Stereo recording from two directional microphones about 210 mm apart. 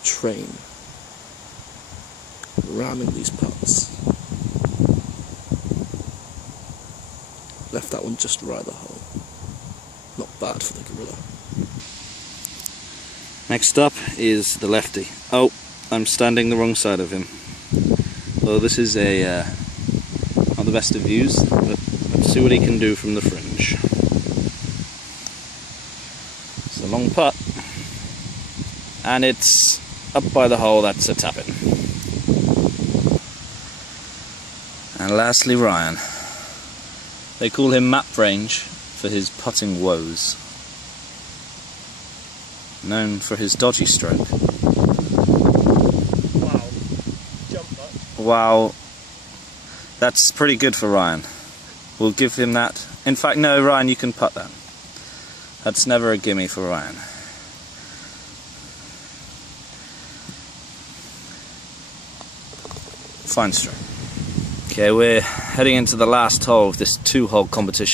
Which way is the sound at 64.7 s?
5° left (ahead or behind).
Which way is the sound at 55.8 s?
20° left (ahead or behind).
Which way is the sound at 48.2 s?
15° left (ahead or behind).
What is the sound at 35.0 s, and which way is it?
Speech, 20° left (ahead or behind).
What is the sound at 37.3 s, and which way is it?
Speech, 25° left (ahead or behind).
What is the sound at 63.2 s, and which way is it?
Speech, 15° left (ahead or behind).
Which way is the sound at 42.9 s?
20° left (ahead or behind).